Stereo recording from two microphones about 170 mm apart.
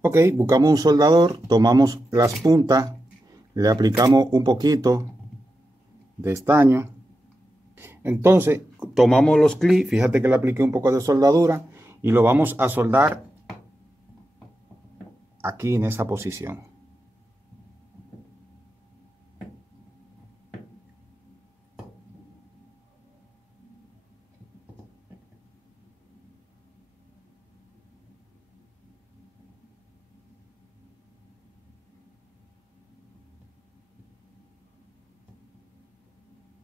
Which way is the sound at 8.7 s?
Centre (ahead or behind).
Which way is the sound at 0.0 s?
15° right (ahead or behind).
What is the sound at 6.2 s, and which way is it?
Speech, 15° right (ahead or behind).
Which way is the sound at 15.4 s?
15° right (ahead or behind).